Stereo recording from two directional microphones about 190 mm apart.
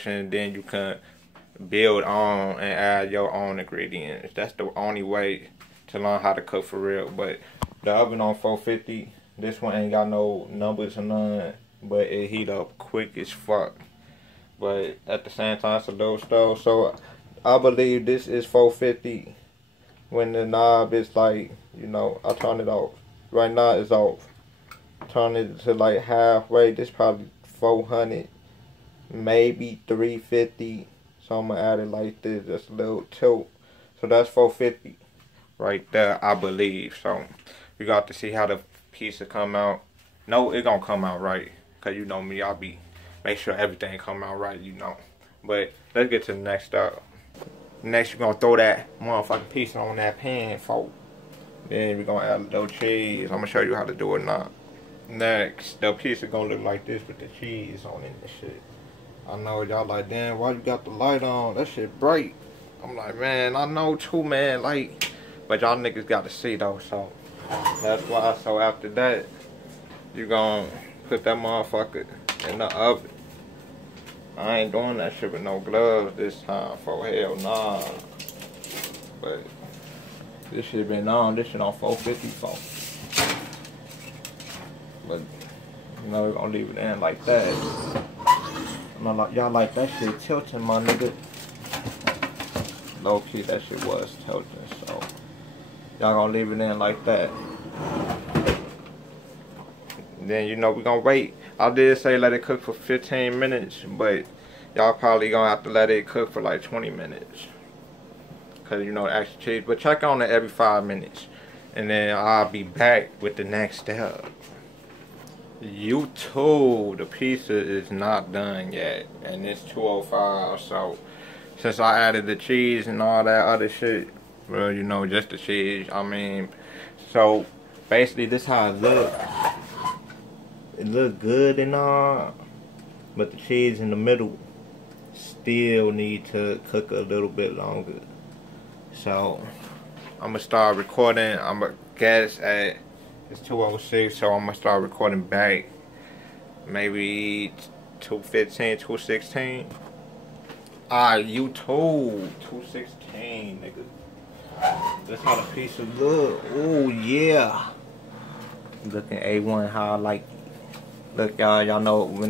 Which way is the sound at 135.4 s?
45° left (ahead or behind).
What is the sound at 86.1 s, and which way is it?
Speech, 35° left (ahead or behind).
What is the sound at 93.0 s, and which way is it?
Speech, 25° left (ahead or behind).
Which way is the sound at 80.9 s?
30° left (ahead or behind).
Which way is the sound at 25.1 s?
20° left (ahead or behind).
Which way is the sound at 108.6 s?
Centre (ahead or behind).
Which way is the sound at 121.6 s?
Centre (ahead or behind).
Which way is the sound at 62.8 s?
Centre (ahead or behind).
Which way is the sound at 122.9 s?
10° left (ahead or behind).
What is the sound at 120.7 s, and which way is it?
Speech, 15° left (ahead or behind).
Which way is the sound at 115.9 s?
Centre (ahead or behind).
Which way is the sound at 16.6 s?
25° left (ahead or behind).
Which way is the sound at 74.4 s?
15° right (ahead or behind).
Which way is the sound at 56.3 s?
35° left (ahead or behind).